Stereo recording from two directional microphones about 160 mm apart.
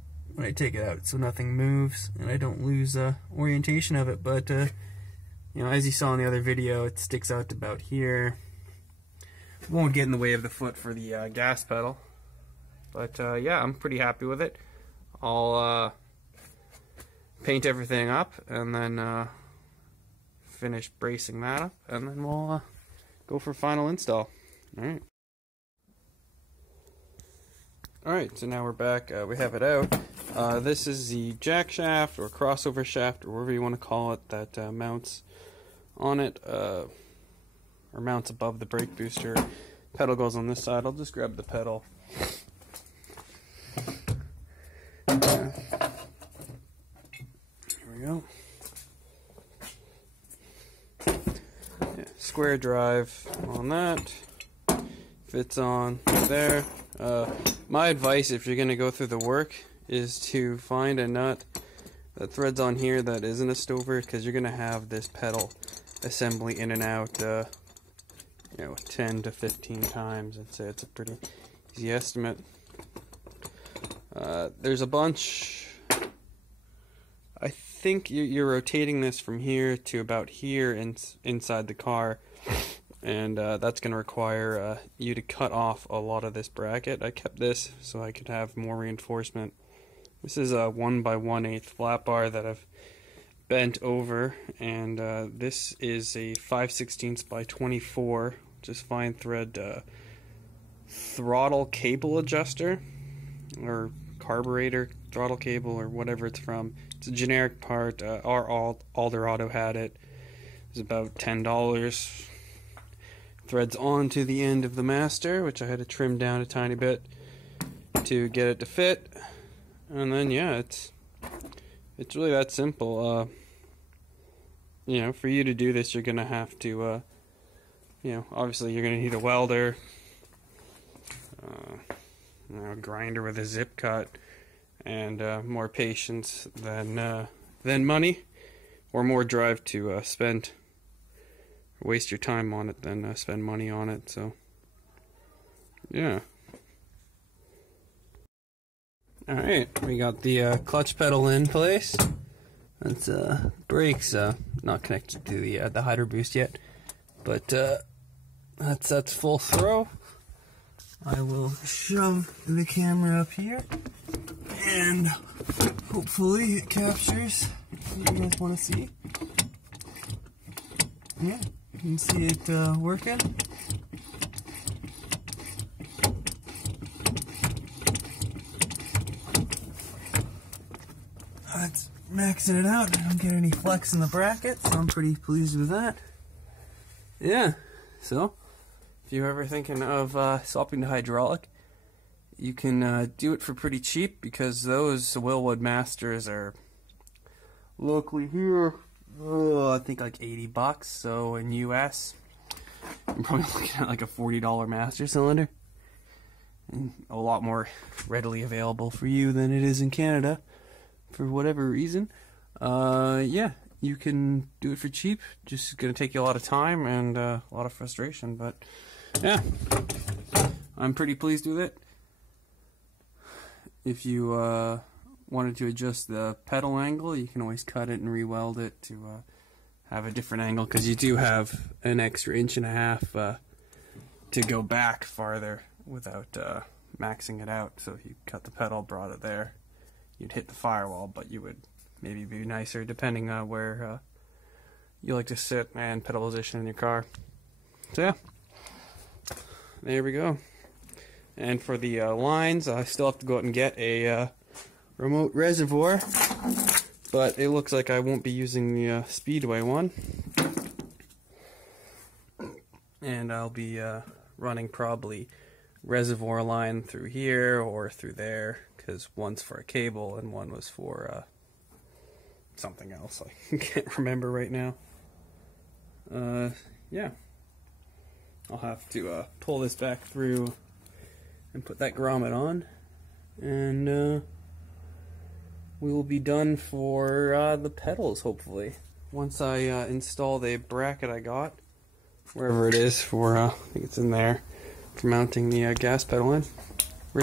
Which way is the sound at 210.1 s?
20° right (ahead or behind).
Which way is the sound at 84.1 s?
Centre (ahead or behind).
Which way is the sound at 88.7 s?
15° right (ahead or behind).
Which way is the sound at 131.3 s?
5° right (ahead or behind).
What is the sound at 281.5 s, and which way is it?
Speech, 15° right (ahead or behind).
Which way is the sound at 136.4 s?
5° right (ahead or behind).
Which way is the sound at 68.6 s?
10° right (ahead or behind).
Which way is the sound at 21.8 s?
Centre (ahead or behind).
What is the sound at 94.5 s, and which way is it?
Speech, 5° right (ahead or behind).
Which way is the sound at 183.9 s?
20° right (ahead or behind).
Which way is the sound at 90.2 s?
5° right (ahead or behind).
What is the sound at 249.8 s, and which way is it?
Speech, 10° right (ahead or behind).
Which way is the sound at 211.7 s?
10° right (ahead or behind).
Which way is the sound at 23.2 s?
15° right (ahead or behind).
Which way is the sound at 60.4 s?
15° right (ahead or behind).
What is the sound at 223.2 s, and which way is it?
Speech, 20° right (ahead or behind).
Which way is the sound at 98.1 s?
20° right (ahead or behind).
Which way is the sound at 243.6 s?
20° right (ahead or behind).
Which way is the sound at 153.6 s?
55° right (ahead or behind).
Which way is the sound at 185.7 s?
15° right (ahead or behind).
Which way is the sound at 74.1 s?
5° right (ahead or behind).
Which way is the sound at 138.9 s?
15° right (ahead or behind).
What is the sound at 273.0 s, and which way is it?
Speech, 20° left (ahead or behind).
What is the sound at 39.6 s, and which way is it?
Door, 10° right (ahead or behind).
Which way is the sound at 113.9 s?
10° right (ahead or behind).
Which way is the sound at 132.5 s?
10° right (ahead or behind).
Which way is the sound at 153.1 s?
45° right (ahead or behind).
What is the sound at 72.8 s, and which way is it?
Sewing machine, 20° left (ahead or behind).